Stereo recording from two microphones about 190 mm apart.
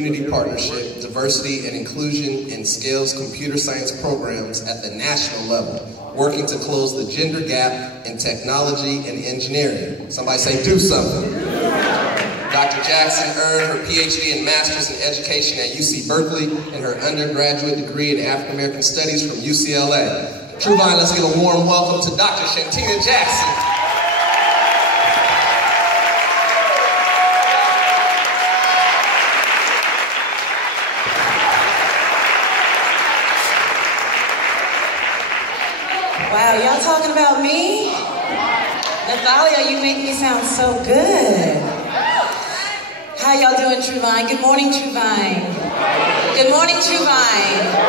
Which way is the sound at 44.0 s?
55° right (ahead or behind).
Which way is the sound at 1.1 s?
55° right (ahead or behind).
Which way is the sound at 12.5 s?
55° right (ahead or behind).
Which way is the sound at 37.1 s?
55° right (ahead or behind).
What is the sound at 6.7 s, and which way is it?
A man's voice, 55° right (ahead or behind).